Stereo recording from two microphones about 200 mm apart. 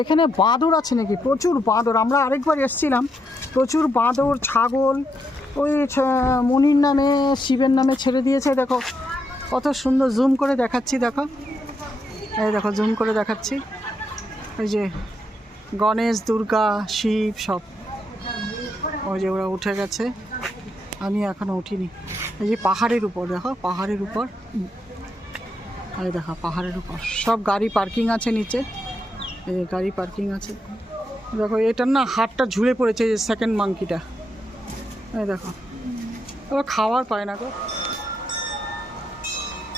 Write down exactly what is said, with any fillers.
এখানে বাঁদর আছে নাকি? প্রচুর বাঁদর। আমরা আরেকবার এসেছিলাম, প্রচুর বাঁদর, ছাগল। ওই মনির নামে, শিবের নামে ছেড়ে দিয়েছে। দেখো কত সুন্দর, জুম করে দেখাচ্ছি, দেখো এই দেখো জুম করে দেখাচ্ছি। ওই যে গণেশ, দুর্গা, শিব সব। ওই যে ওরা উঠে গেছে, আমি এখনও উঠিনি। এই যে পাহাড়ের উপর দেখো, পাহাড়ের উপর, এই দেখো পাহাড়ের উপর সব গাড়ি পার্কিং আছে নিচে। এই গাড়ি পার্কিং আছে। দেখো এটার না হাতটা ঝুলে পড়েছে, এই সেকেন্ড মাংকিটা। এই দেখো, ওরা খাবার পায় না গো।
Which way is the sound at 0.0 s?
25° left (ahead or behind).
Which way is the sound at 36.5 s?
Centre (ahead or behind).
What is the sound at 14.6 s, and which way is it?
Speech, centre (ahead or behind).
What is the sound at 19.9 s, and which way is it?
Speech, centre (ahead or behind).